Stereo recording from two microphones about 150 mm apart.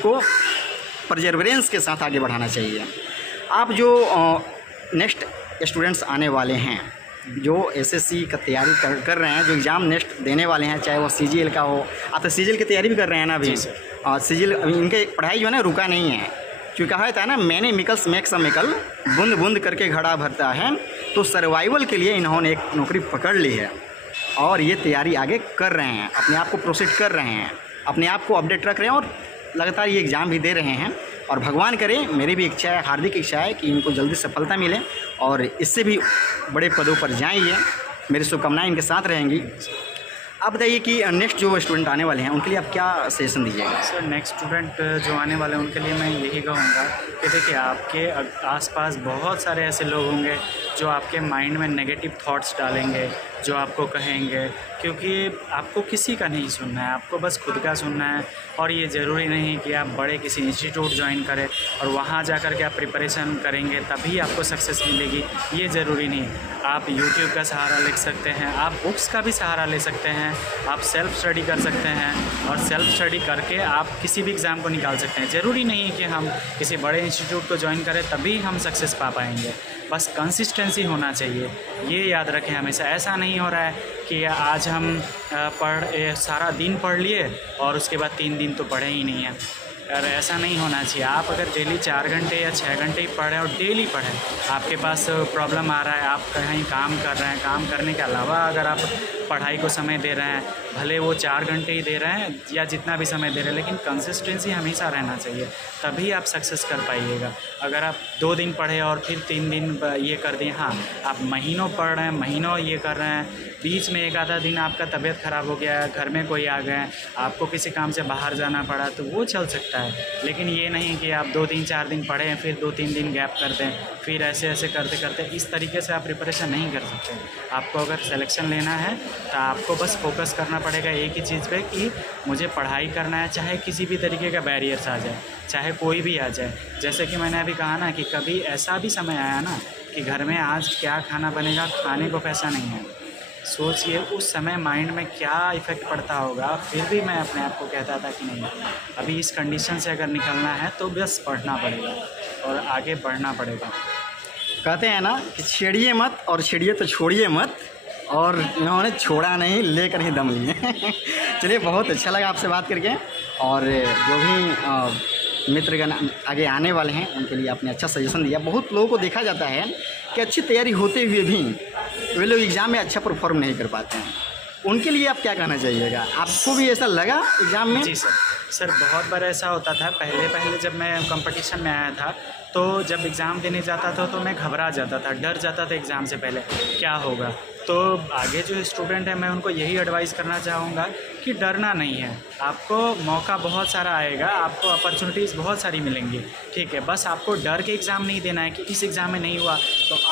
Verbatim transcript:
को परसेवरेंस के साथ आगे बढ़ाना चाहिए। आप जो नेक्स्ट स्टूडेंट्स आने वाले हैं, जो एसएससी का तैयारी कर कर रहे हैं, जो एग्ज़ाम नेक्स्ट देने वाले हैं, चाहे वो सीजीएल का हो, आप तो सीजीएल की तैयारी भी कर रहे हैं ना अभी? और सीजीएल इनके पढ़ाई जो है ना रुका नहीं है, क्योंकि कहा जाता है ना मैनी मिकल्स मेक्स अ मिकल, बूंद बूंद करके घड़ा भरता है। तो सर्वाइवल के लिए इन्होंने एक नौकरी पकड़ ली है और ये तैयारी आगे कर रहे हैं, अपने आप को प्रोसीड कर रहे हैं, अपने आप को अपडेट रख रहे हैं और लगातार ये एग्ज़ाम भी दे रहे हैं। और भगवान करे, मेरी भी इच्छा है, हार्दिक इच्छा है कि इनको जल्दी सफलता मिले और इससे भी बड़े पदों पर जाएंगे। मेरी शुभकामनाएं इनके साथ रहेंगी। आप बताइए कि नेक्स्ट जो स्टूडेंट आने वाले हैं उनके लिए आप क्या सजेशन दीजिएगा? सर, नेक्स्ट स्टूडेंट जो आने वाले हैं उनके लिए मैं यही कहूँगा कि देखिए, आपके आसपास बहुत सारे ऐसे लोग होंगे जो आपके माइंड में नेगेटिव थॉट्स डालेंगे, जो आपको कहेंगे, क्योंकि आपको किसी का नहीं सुनना है, आपको बस खुद का सुनना है। और ये ज़रूरी नहीं कि आप बड़े किसी इंस्टीट्यूट ज्वाइन करें और वहाँ जा कर के आप प्रिपरेशन करेंगे तभी आपको सक्सेस मिलेगी, ये ज़रूरी नहीं। आप यूट्यूब का सहारा ले सकते हैं, आप बुक्स का भी सहारा ले सकते हैं, आप सेल्फ़ स्टडी कर सकते हैं और सेल्फ़ स्टडी करके आप किसी भी एग्ज़ाम को निकाल सकते हैं। ज़रूरी नहीं कि हम किसी बड़े इंस्टीट्यूट को ज्वाइन करें तभी हम सक्सेस पा पाएंगे, बस कंसिस्टेंसी होना चाहिए, ये याद रखें हमेशा। ऐसा नहीं हो रहा है कि आज हम पढ़ सारा दिन पढ़ लिए और उसके बाद तीन दिन तो पढ़े ही नहीं हैं, और ऐसा नहीं होना चाहिए। आप अगर डेली चार घंटे या छः घंटे ही पढ़ें और डेली पढ़ें, आपके पास प्रॉब्लम आ रहा है, आप कहीं काम कर रहे हैं, काम करने के अलावा अगर आप पढ़ाई को समय दे रहे हैं, भले वो चार घंटे ही दे रहे हैं या जितना भी समय दे रहे हैं, लेकिन कंसिस्टेंसी हमेशा रहना चाहिए, तभी आप सक्सेस कर पाइएगा। अगर आप दो दिन पढ़े और फिर तीन दिन ये कर दिए, हाँ आप महीनों पढ़ रहे हैं, महीनों ये कर रहे हैं, बीच में एक आधा दिन आपका तबीयत ख़राब हो गया, घर में कोई आ गए, आपको किसी काम से बाहर जाना पड़ा, तो वो चल सकता है। लेकिन ये नहीं कि आप दो तीन चार दिन पढ़ें फिर दो तीन दिन गैप कर दें, फिर ऐसे ऐसे करते करते इस तरीके से आप प्रिपरेशन नहीं कर सकते। आपको अगर सिलेक्शन लेना है तो आपको बस फोकस करना पड़ेगा एक ही चीज़ पे कि मुझे पढ़ाई करना है, चाहे किसी भी तरीके का बैरियर्स आ जाए, चाहे कोई भी आ जाए। जैसे कि मैंने अभी कहा ना कि कभी ऐसा भी समय आया ना कि घर में आज क्या खाना बनेगा, खाने को पैसा नहीं है, सोचिए उस समय माइंड में क्या इफ़ेक्ट पड़ता होगा। फिर भी मैं अपने आप को कहता था कि नहीं, अभी इस कंडीशन से अगर निकलना है तो बस पढ़ना पड़ेगा और आगे बढ़ना पड़ेगा। कहते हैं ना कि छेड़िए मत और छेड़िए तो छोड़िए मत, और इन्होंने छोड़ा नहीं, लेकर ही दम लिए। चलिए, बहुत अच्छा लगा आपसे बात करके, और जो भी मित्रगण आगे आने वाले हैं उनके लिए आपने अच्छा सजेशन दिया। बहुत लोगों को देखा जाता है कि अच्छी तैयारी होते हुए भी वे लोग एग्ज़ाम में अच्छा परफॉर्म नहीं कर पाते हैं, उनके लिए आप क्या कहना चाहिएगा? आपको भी ऐसा लगा एग्ज़ाम में? जी सर, सर बहुत बार ऐसा होता था। पहले पहले जब मैं कंपटीशन में आया था तो जब एग्ज़ाम देने जाता था तो मैं घबरा जाता था, डर जाता था एग्ज़ाम से पहले क्या होगा। तो आगे जो स्टूडेंट है मैं उनको यही एडवाइस करना चाहूँगा कि डरना नहीं है, आपको मौका बहुत सारा आएगा, आपको अपॉर्चुनिटीज़ बहुत सारी मिलेंगी, ठीक है। बस आपको डर के एग्ज़ाम नहीं देना है कि इस एग्ज़ाम में नहीं हुआ तो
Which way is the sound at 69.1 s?
25° right (ahead or behind).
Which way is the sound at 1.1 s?
10° left (ahead or behind).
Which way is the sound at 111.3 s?
20° right (ahead or behind).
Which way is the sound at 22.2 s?
10° left (ahead or behind).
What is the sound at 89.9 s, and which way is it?
Speech, 20° right (ahead or behind).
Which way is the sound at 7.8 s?
10° left (ahead or behind).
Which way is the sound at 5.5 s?
5° left (ahead or behind).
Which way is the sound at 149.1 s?
25° right (ahead or behind).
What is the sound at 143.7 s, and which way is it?
A man's voice, 25° right (ahead or behind).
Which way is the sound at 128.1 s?
25° right (ahead or behind).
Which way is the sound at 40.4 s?
10° left (ahead or behind).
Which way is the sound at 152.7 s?
15° right (ahead or behind).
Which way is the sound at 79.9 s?
20° right (ahead or behind).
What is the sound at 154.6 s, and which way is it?
Speech, 15° left (ahead or behind).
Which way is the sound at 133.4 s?
25° right (ahead or behind).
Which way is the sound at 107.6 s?
20° right (ahead or behind).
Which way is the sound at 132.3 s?
20° right (ahead or behind).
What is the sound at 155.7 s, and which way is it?
Speech, 10° left (ahead or behind).